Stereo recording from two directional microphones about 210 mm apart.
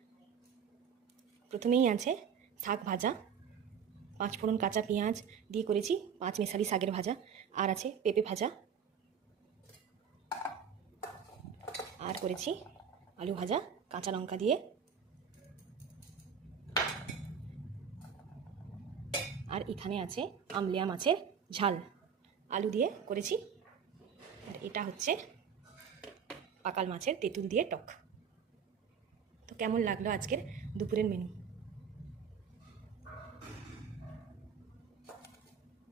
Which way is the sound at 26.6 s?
30° right (ahead or behind).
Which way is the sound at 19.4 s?
30° right (ahead or behind).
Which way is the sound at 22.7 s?
40° right (ahead or behind).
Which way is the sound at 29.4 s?
40° right (ahead or behind).